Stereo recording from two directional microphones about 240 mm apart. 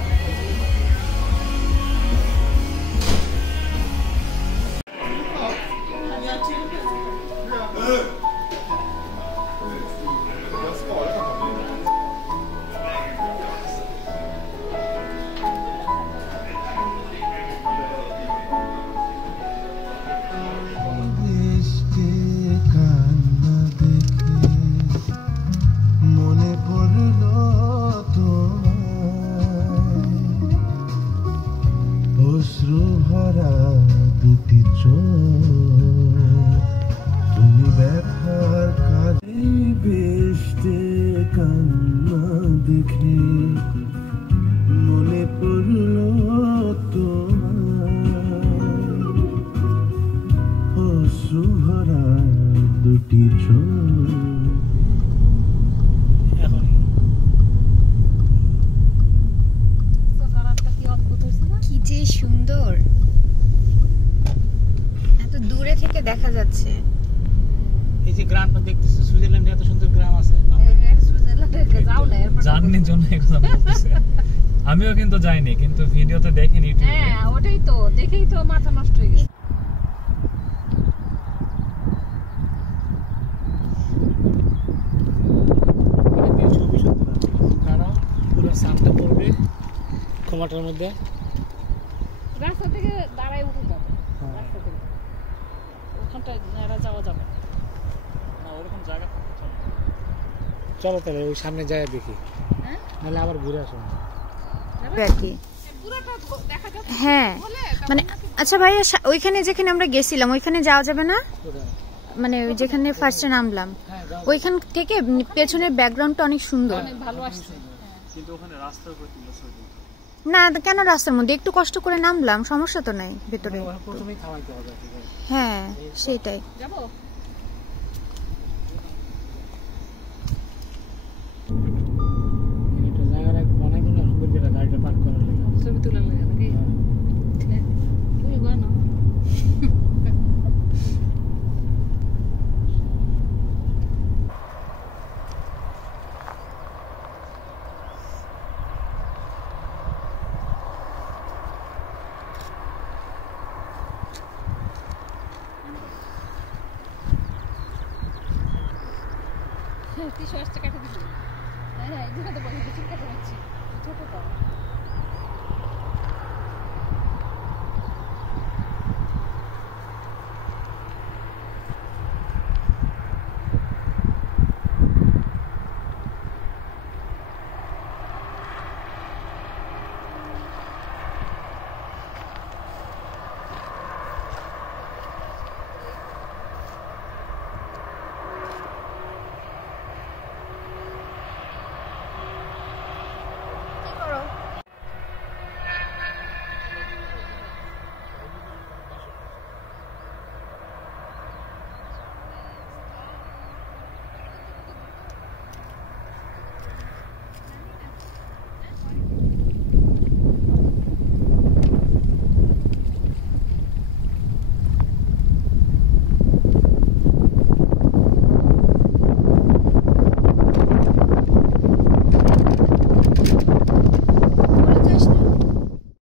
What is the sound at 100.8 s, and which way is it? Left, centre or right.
Speech, right.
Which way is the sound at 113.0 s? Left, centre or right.
Centre.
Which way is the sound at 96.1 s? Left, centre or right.
Right.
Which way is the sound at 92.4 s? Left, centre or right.
Right.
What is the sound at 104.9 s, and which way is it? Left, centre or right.
Speech, centre.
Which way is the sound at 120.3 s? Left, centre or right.
Centre.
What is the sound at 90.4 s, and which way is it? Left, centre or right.
Speech, right.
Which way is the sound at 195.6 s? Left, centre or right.
Right.